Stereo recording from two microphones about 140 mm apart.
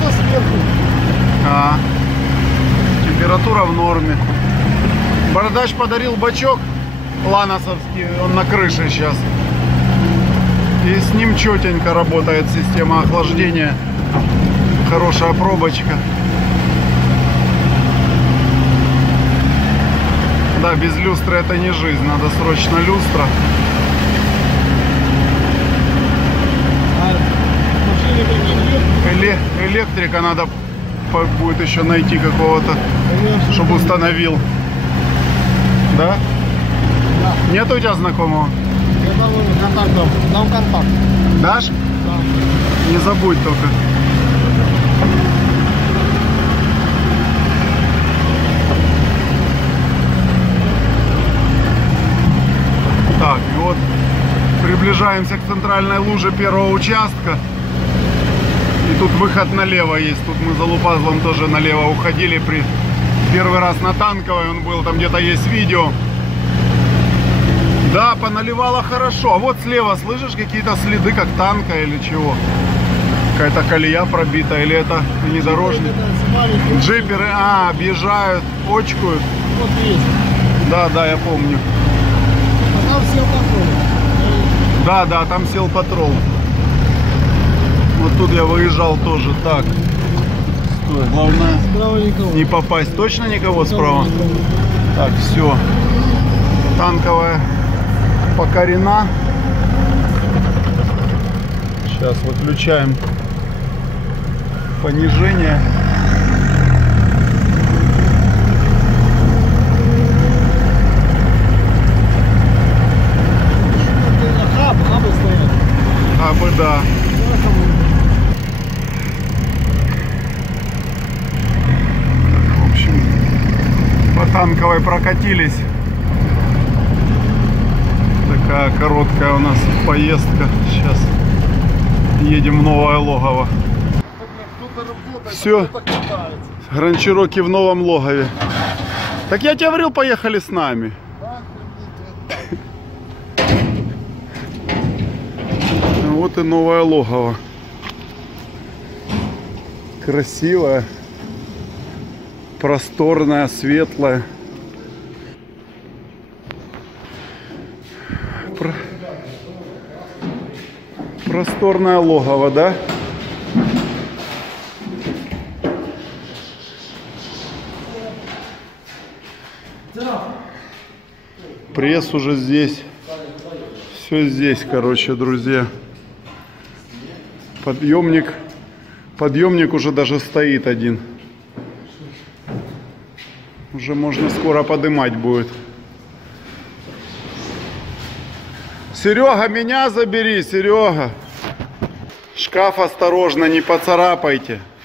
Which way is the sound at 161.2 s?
5° right (ahead or behind).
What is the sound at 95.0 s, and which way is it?
Speech, 25° right (ahead or behind).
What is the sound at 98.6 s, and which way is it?
Speech, 20° left (ahead or behind).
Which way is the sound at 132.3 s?
10° right (ahead or behind).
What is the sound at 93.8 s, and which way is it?
Speech, centre (ahead or behind).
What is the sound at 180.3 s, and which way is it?
A man's voice, 10° left (ahead or behind).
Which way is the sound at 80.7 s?
10° right (ahead or behind).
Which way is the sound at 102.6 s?
50° left (ahead or behind).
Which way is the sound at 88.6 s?
25° right (ahead or behind).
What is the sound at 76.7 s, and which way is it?
Speech, centre (ahead or behind).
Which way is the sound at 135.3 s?
5° right (ahead or behind).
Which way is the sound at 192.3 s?
5° left (ahead or behind).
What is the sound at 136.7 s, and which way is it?
Speech, 5° right (ahead or behind).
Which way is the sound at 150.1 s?
25° right (ahead or behind).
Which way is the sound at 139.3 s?
5° right (ahead or behind).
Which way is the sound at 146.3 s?
5° right (ahead or behind).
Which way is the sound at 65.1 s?
5° right (ahead or behind).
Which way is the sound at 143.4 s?
90° right.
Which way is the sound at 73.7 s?
5° right (ahead or behind).